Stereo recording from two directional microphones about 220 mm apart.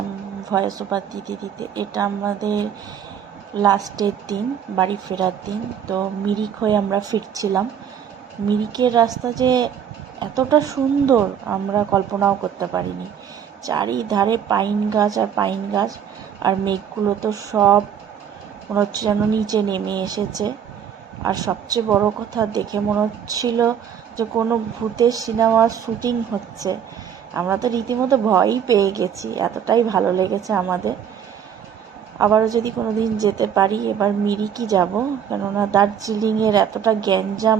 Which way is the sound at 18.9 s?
15° right (ahead or behind).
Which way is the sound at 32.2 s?
15° right (ahead or behind).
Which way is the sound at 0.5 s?
15° right (ahead or behind).